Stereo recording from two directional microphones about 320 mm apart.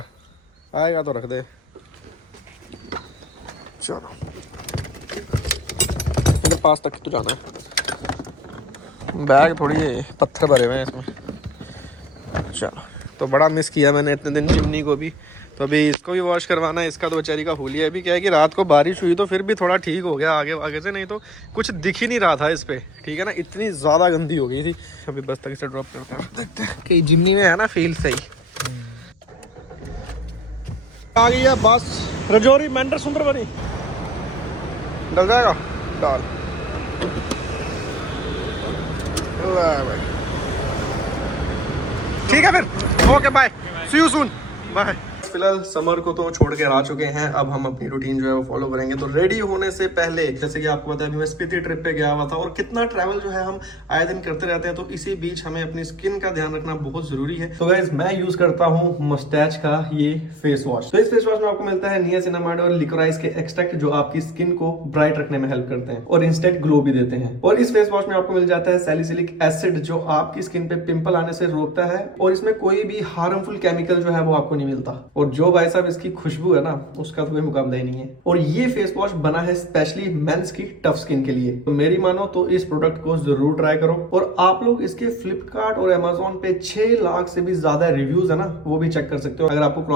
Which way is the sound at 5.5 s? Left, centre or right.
Left.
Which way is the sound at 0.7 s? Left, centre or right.
Centre.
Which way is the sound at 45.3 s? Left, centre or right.
Centre.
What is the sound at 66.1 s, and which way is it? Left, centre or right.
Speech, centre.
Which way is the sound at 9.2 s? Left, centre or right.
Centre.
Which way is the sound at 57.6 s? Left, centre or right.
Centre.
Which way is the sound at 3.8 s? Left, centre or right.
Centre.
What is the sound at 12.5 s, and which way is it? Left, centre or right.
Speech, centre.